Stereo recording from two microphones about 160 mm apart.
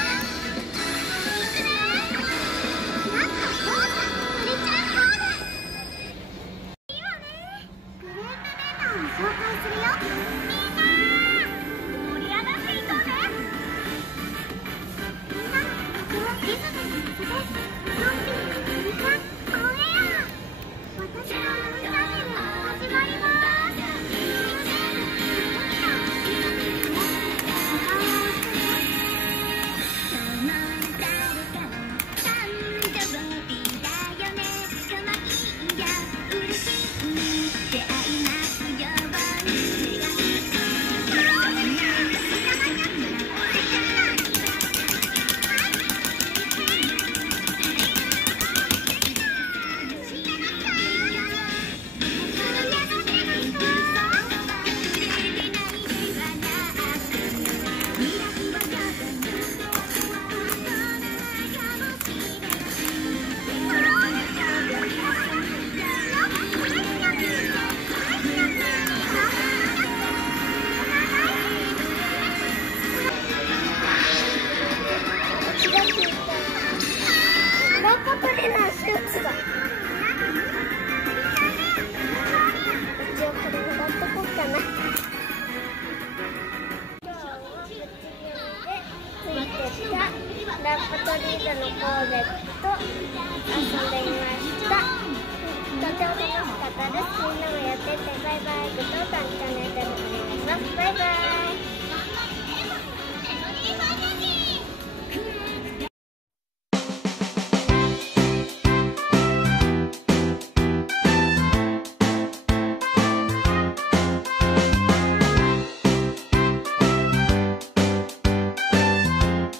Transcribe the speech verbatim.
ラップトリードのコーベット遊んでいました。とても楽しかったです。みんなもやっててバイバイ。グッドボタン、チャンネル登録お願いします。バイバイ。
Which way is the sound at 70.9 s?
5° right (ahead or behind).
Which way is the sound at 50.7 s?
15° right (ahead or behind).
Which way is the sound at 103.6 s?
35° right (ahead or behind).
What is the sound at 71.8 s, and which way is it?
Music, centre (ahead or behind).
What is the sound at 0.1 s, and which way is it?
Music, 5° left (ahead or behind).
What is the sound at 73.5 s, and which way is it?
Music, 20° right (ahead or behind).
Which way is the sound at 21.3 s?
10° right (ahead or behind).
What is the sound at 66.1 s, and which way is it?
Music, 5° right (ahead or behind).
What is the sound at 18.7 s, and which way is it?
Music, 10° right (ahead or behind).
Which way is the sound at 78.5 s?
45° left (ahead or behind).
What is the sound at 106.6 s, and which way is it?
Drum, centre (ahead or behind).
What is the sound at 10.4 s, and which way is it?
Music, 10° right (ahead or behind).